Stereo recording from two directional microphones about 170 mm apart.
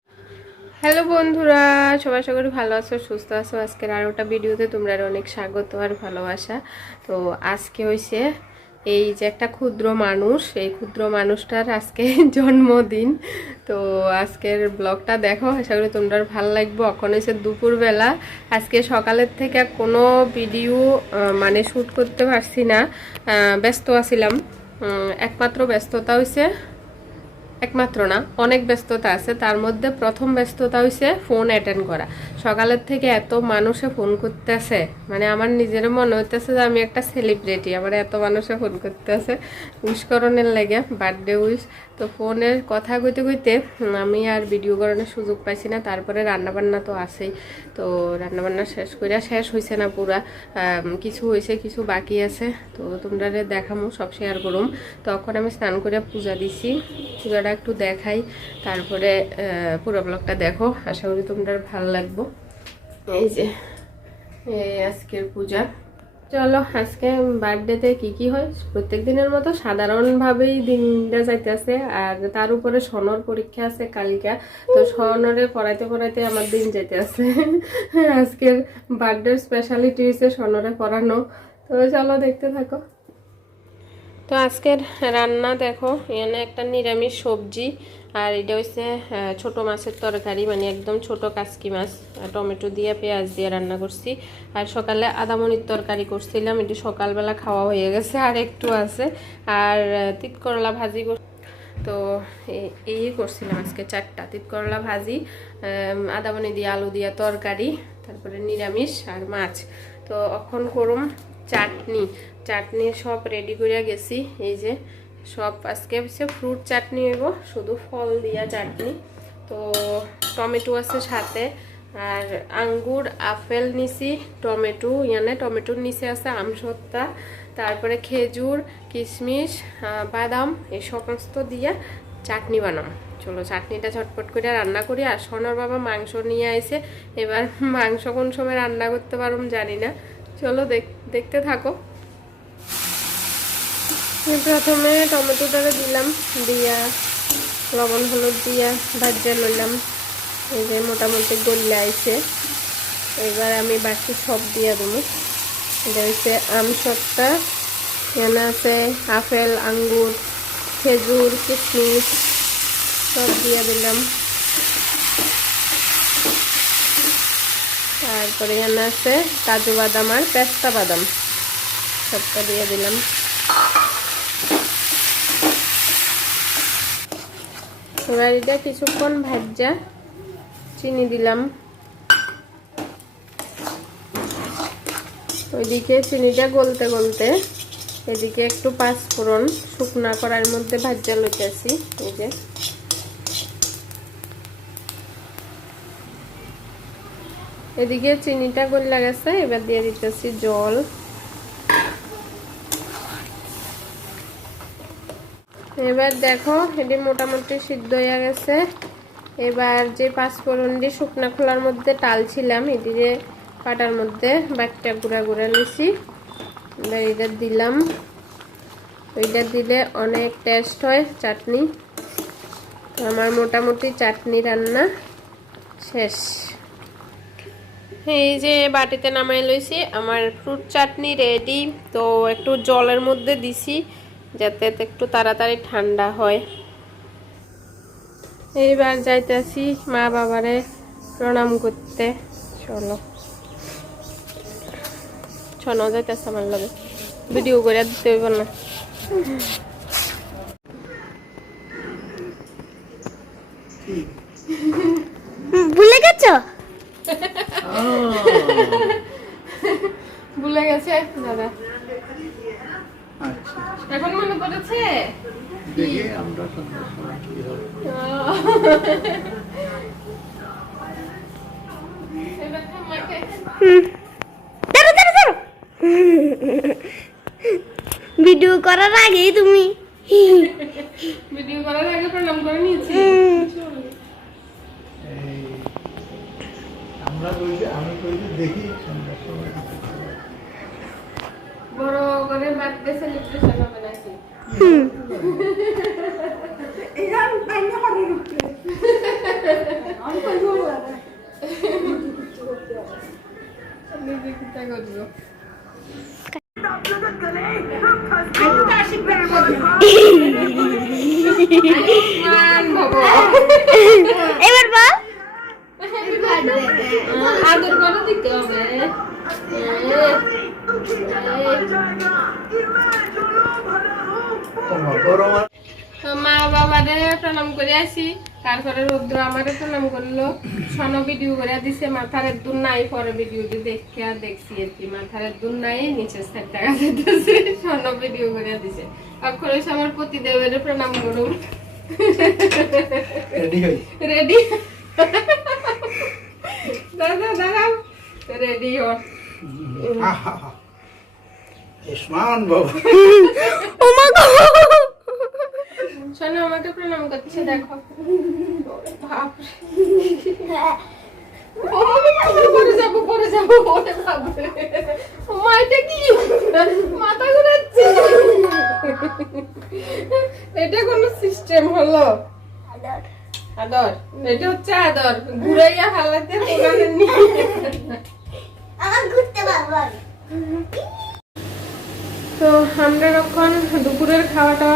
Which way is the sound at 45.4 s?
5° right (ahead or behind).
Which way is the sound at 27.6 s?
Centre (ahead or behind).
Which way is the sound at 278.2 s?
Centre (ahead or behind).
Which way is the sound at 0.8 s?
Centre (ahead or behind).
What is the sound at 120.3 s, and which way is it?
A woman's voice, centre (ahead or behind).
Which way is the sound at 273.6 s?
5° right (ahead or behind).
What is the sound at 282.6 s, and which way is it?
A woman's voice, 10° right (ahead or behind).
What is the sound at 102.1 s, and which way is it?
A woman's voice, 5° right (ahead or behind).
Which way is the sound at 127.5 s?
5° right (ahead or behind).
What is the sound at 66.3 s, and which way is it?
A woman's voice, 10° right (ahead or behind).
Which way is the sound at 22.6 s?
5° right (ahead or behind).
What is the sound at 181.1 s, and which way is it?
A woman's voice, 15° left (ahead or behind).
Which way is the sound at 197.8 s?
15° left (ahead or behind).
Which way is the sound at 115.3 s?
Centre (ahead or behind).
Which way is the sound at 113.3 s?
5° right (ahead or behind).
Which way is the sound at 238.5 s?
Centre (ahead or behind).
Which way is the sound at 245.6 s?
5° right (ahead or behind).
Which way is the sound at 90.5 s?
Centre (ahead or behind).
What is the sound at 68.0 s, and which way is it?
A woman's voice, 10° right (ahead or behind).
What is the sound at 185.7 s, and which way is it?
A woman's voice, 20° left (ahead or behind).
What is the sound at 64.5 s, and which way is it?
Speech, 15° left (ahead or behind).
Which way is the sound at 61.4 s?
10° left (ahead or behind).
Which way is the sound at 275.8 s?
Centre (ahead or behind).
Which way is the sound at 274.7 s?
Centre (ahead or behind).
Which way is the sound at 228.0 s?
5° right (ahead or behind).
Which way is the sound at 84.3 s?
5° right (ahead or behind).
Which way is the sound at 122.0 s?
10° right (ahead or behind).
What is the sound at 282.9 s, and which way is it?
Speech, centre (ahead or behind).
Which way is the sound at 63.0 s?
10° left (ahead or behind).